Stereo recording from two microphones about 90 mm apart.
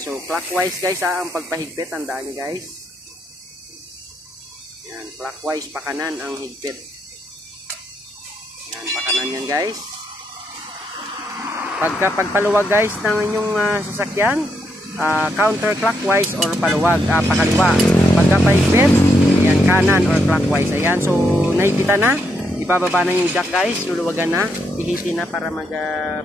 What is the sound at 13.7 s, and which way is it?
Speech, 25° right (ahead or behind).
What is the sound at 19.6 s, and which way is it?
Speech, 20° right (ahead or behind).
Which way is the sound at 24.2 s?
25° right (ahead or behind).